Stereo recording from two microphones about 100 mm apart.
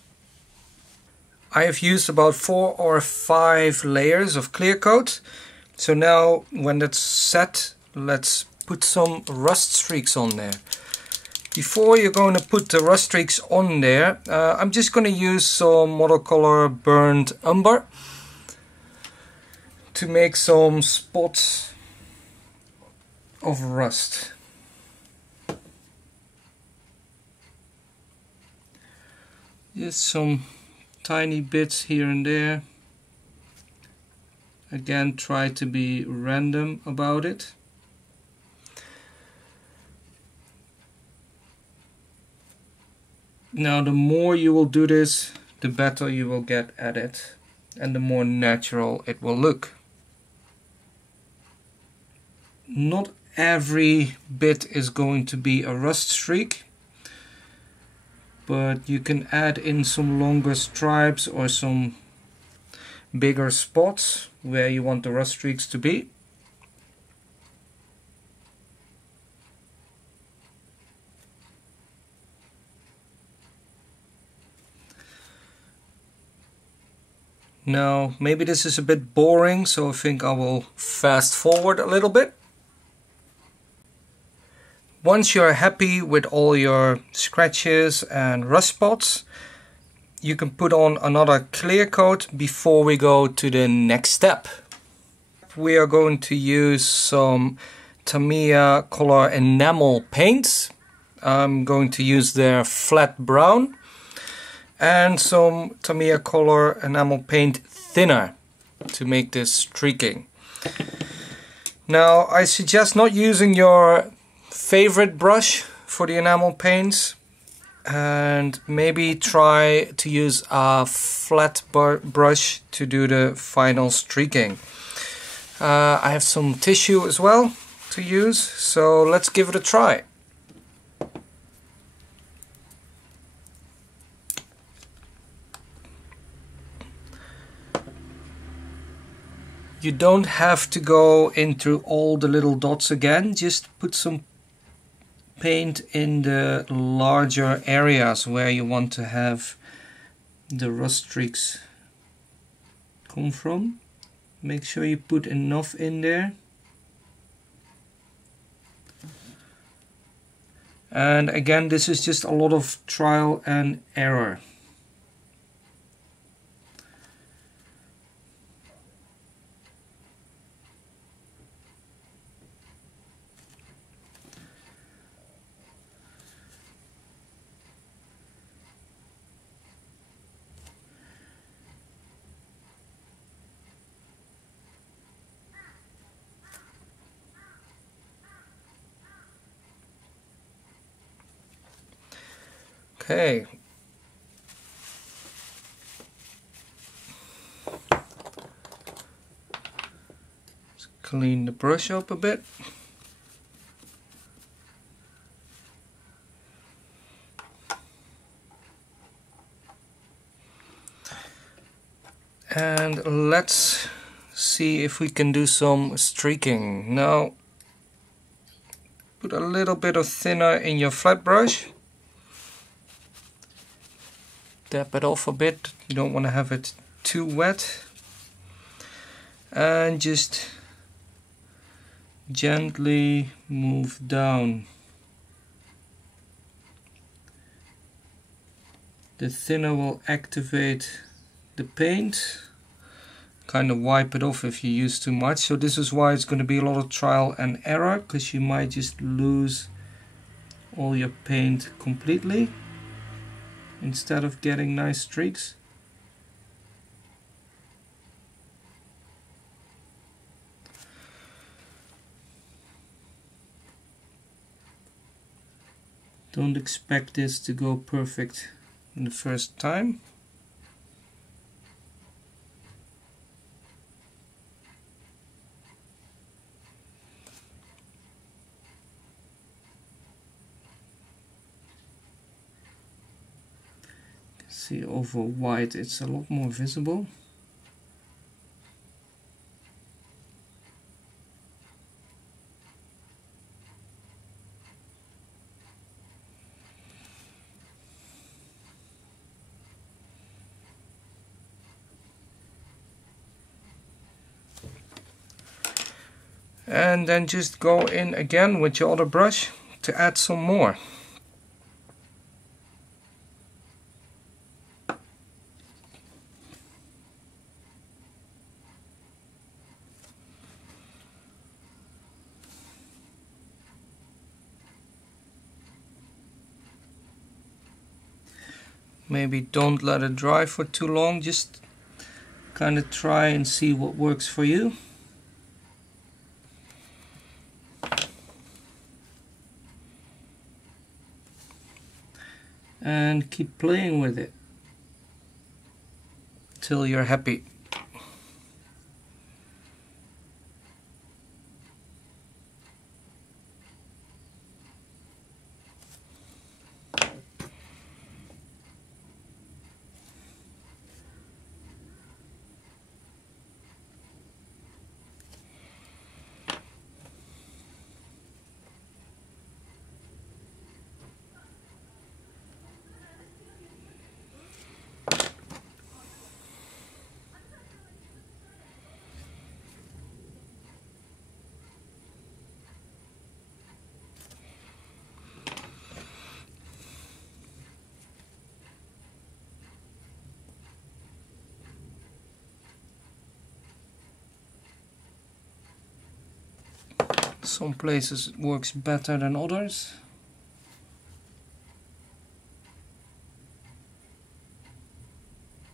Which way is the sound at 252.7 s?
25° right (ahead or behind).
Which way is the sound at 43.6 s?
Centre (ahead or behind).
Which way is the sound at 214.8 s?
Centre (ahead or behind).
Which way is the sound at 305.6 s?
15° left (ahead or behind).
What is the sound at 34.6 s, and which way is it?
Speech, centre (ahead or behind).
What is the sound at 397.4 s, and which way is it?
Speech, centre (ahead or behind).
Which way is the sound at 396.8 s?
Centre (ahead or behind).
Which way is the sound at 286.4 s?
Centre (ahead or behind).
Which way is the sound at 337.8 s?
10° right (ahead or behind).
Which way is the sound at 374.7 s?
5° right (ahead or behind).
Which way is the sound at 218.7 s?
Centre (ahead or behind).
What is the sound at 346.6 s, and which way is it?
Speech, centre (ahead or behind).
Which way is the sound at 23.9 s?
15° left (ahead or behind).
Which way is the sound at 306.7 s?
Centre (ahead or behind).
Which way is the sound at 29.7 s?
Centre (ahead or behind).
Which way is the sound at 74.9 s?
Centre (ahead or behind).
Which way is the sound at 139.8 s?
Centre (ahead or behind).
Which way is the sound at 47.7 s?
15° left (ahead or behind).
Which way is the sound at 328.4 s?
Centre (ahead or behind).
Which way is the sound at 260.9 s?
Centre (ahead or behind).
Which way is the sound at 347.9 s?
Centre (ahead or behind).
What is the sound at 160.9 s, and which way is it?
Speech, 5° left (ahead or behind).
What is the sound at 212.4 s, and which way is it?
Typing, 10° left (ahead or behind).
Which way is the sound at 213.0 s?
5° left (ahead or behind).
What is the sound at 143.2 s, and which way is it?
Speech, centre (ahead or behind).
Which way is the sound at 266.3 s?
Centre (ahead or behind).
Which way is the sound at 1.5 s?
Centre (ahead or behind).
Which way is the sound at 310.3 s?
Centre (ahead or behind).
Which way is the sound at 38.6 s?
5° left (ahead or behind).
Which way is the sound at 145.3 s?
Centre (ahead or behind).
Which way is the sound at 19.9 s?
5° left (ahead or behind).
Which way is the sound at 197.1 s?
Centre (ahead or behind).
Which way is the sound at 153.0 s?
Centre (ahead or behind).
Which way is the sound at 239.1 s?
Centre (ahead or behind).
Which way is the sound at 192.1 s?
Centre (ahead or behind).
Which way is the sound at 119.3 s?
Centre (ahead or behind).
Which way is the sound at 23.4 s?
20° left (ahead or behind).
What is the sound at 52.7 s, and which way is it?
Speech, centre (ahead or behind).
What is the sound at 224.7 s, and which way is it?
Speech, 5° left (ahead or behind).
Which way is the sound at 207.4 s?
20° left (ahead or behind).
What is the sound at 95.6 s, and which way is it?
Speech, centre (ahead or behind).